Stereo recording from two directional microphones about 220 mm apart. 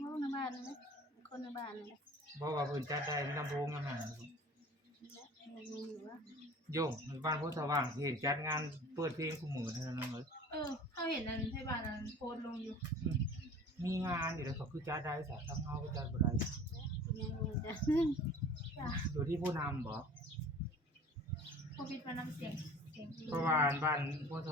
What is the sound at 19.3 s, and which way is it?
Speech, 10° right (ahead or behind).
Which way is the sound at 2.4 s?
15° right (ahead or behind).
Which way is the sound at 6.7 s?
15° right (ahead or behind).